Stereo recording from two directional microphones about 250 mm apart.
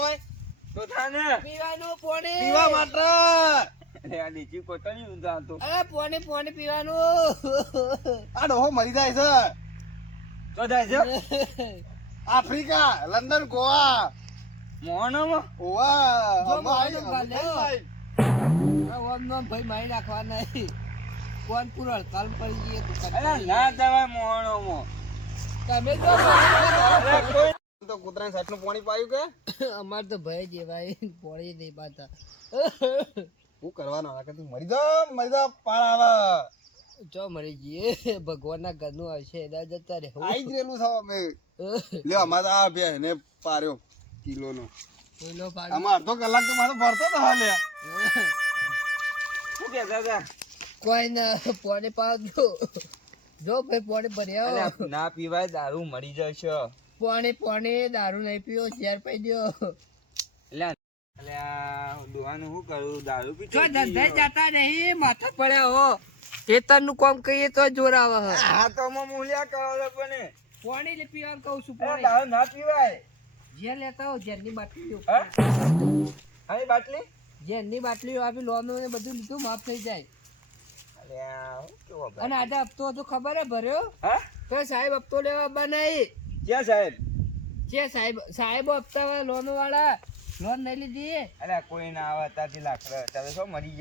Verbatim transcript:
તો થાને પીવાનું પાણી પીવા માટે અરે આ નીચી કોટણી ઊંધાતો અરે પાણી પાણી પીવાનું આ ડોહો મરી જાય છે તો જાય છે આફ્રિકા લંડન ગોવા મોહનમાં ઓવા અમાય ભાઈ ઓમ ભાઈ મારી નાખવા નહીં કોણ પૂરો હડતાલ પડી ગઈ અરે ના જવાય મોહણોમાં તમે તો તો કૂતરાને સાટનું પાણી પાયું કે અમાર તો ભય જેવાય પાણી નહીં પાતા હું કરવાનો આકતી મરી જા મરી જા પાળ આવે જો મરી ગઈ ભગવાનના ઘરનું આવશે એદા જતા રે આઈ જ રેલું થાવ અમે લે અમાર આ બે ને પાર્યો કિલોનો કિલો પાડ્યો અમાર અડધો કલાક તો મારો ભરતો તો હાલે શું કે દાદા કોઈ ના પાણી પાવ દો જો ભાઈ પાણી ભર્યા ના પીવાય દારૂ મરી જશે પાણી પાણી દારૂ નહીં પીવો શેર પી દો એટલે એટલે આ દુવાનું શું કરું દારૂ પી જો ધંધે જતા નહીં માથા પડ્યા હો ખેતરનું કામ કહીએ તો જોર આવે હા તો અમે મૂલ્યા કરો પણ પાણી લે પીવા કહું છું પાણી દારૂ ના પીવાય જે લેતા હો જેની બાટલી હા બાટલી જેની બાટલી આપી લોનો ને બધું લીધું માફ થઈ જાય અને આજે હપ્તો હતો ખબર હે ભર્યો હા તો સાહેબ હપ્તો લેવા બનાવી ક્યાં સાહેબ કે સાહેબ સાહેબ હપ્તા વાળા લોન વાળા લોન નહીં લીધી અરે કોઈ ના આવે તાથી લાખ ચાલે શું મરી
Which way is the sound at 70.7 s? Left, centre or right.
Left.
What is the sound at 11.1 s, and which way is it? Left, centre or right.
A man's voice, left.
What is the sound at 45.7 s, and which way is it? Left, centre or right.
Speech, centre.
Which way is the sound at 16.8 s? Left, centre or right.
Left.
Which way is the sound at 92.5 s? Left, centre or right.
Centre.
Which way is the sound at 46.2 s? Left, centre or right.
Centre.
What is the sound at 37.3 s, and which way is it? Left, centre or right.
Speech, centre.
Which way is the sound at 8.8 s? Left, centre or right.
Left.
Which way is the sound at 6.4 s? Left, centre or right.
Left.